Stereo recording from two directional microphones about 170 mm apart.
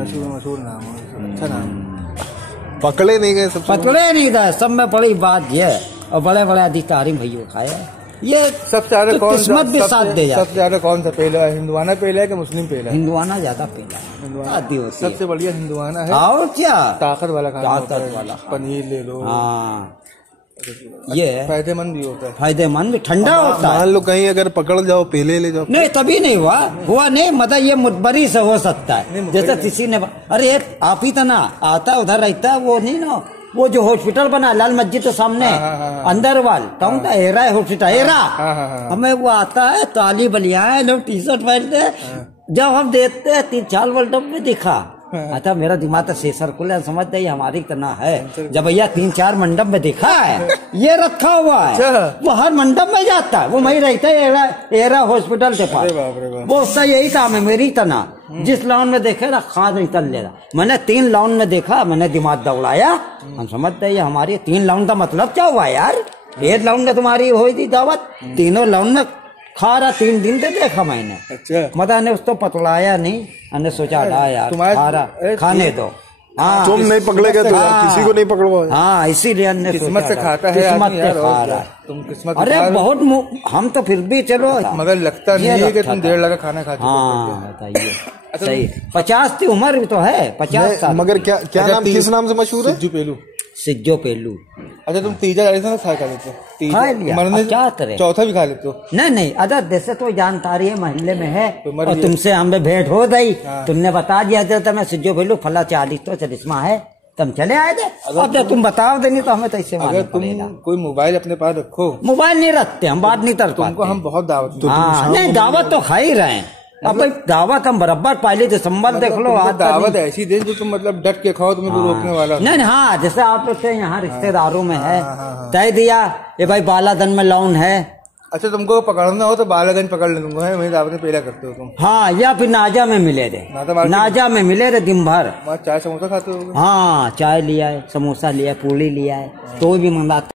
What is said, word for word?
मशहूर मशहूर नाम है, अच्छा नाम। पकड़े नहीं गए, सब पकड़े नहीं गए, सब में बड़ी बात ये, और बड़े बड़े अधिकारी भैया खाए। ये सबसे ज्यादा कौन किस्मत भी साथ दे जाए। सबसे ज्यादा कौन सा पहला है, हिंदुआना पहला है कि मुस्लिम पहला है? हिंदुआना ज्यादा पहला है, सबसे बढ़िया हिंदुआना है। और क्या ताकत वाला खाना, ताकत वाला पनीर ले लो। हाँ ये फायदेमंद भी होता है, फायदेमंद भी, ठंडा होता है। मान लो कहीं अगर पकड़ जाओ पहले ले जाओ, नहीं तभी नहीं हुआ हुआ नहीं, मतलब ये मुतबरी से हो सकता है। जैसे किसी ने, अरे आप ही तो ना आता उधर रहता है वो नहीं ना, वो जो हॉस्पिटल बना लाल मस्जिद के सामने अंदर वाल कौन था, एरा हॉस्पिटल, एरा हमें वो आता है ताली बलिया है, लोग टी शर्ट पहनते, जब हम देखते हैं तीन चार वर्ल्ड कप में दिखा। अच्छा मेरा दिमाग तो से सर्कुलर समझते ही हमारी तना है, जब भैया तीन चार मंडप में देखा है ये रखा हुआ है, वो हर मंडप में जाता है, वो वही रहता है एरा, एरा हॉस्पिटल के पास, वो उसका यही काम है। मेरी तना जिस लाउन में देखे ना खाद निकल ले रहा, मैंने तीन लाउन में देखा, मैंने दिमाग दौड़ाया, हम समझते ये हमारी तीन लाउन का मतलब क्या हुआ यार, एक लाउन में तुम्हारी हुई थी दावत, तीनों लाउन में खा रहा, तीन दिन से देखा मैंने। अच्छा मतलब ने उसको पतलाया नहीं, हमने सोचा ला यार खा रहा, खाने दो। हाँ तुम नहीं पकड़े गए तो यार किसी को नहीं पकड़ो। हाँ इसीलिए हमने किस्मत से खाता है, किस्मत से खा रहा तुम, किस्मत। अरे बहुत हम तो फिर भी चलो, मगर लगता नहीं है कि तुम डेढ़ लाख खाना खाते। हाँ बताइए सही, पचास की उम्र भी तो है, पचास साल। मगर क्या क्या नाम, किस नाम से मशहूर है? सिज्जू पेलू, सिज्जो पेलू। अच्छा तुम तीजा खा खा लेते हो? खा लिया, क्या करे, चौथा भी खा लेते हो? नहीं नहीं, अदर जैसे तो जानकारी है महल्ले में है, और तुमसे हमें भेंट हो गई, तुमने बता दिया था मैं सिज्जो पेलू फला चालीस तो चलिस्मा है, तुम चले आए थे। अब जब तुम बताओ देनी तो हमें तो इससे अगर तुम कोई मोबाइल अपने पास रखो, मोबाइल नहीं रखते हम, बात नहीं कर पाते, हम बहुत दावत, नहीं दावत तो खा ही रहे हैं। अब भाई दावत हम बराबर पहले दिसंबर देख लो, आज दावत ऐसी दे जो तुम मतलब डट के खाओ, तुम्हें कोई रोकने वाला नहीं। हाँ जैसे आप लोग के यहाँ रिश्तेदारों में है, तय दिया ये भाई बालागंज में लाउन है। अच्छा तुमको पकड़ना हो तो बालागंज पकड़ लूंगा, है वही दावत पहला करते हो तुम? हाँ या फिर नाजा में मिले थे, नाजा में मिले थे दिन भर, चाय समोसा खाते हो? हाँ चाय लिया है, समोसा लिया है, पूड़ी लिया है, तो भी मंगाते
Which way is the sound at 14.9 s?
15° right (ahead or behind).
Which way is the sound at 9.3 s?
25° right (ahead or behind).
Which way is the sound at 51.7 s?
15° right (ahead or behind).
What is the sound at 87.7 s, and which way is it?
Speech, 15° right (ahead or behind).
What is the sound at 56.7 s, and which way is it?
A woman's voice, 20° right (ahead or behind).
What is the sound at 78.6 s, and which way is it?
A man's voice, 25° right (ahead or behind).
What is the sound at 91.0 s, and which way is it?
Speech, 50° right (ahead or behind).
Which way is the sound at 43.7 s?
20° right (ahead or behind).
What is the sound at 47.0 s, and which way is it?
A woman's voice, 25° right (ahead or behind).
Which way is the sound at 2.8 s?
40° right (ahead or behind).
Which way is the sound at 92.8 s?
20° right (ahead or behind).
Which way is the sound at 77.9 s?
55° right (ahead or behind).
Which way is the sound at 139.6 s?
30° right (ahead or behind).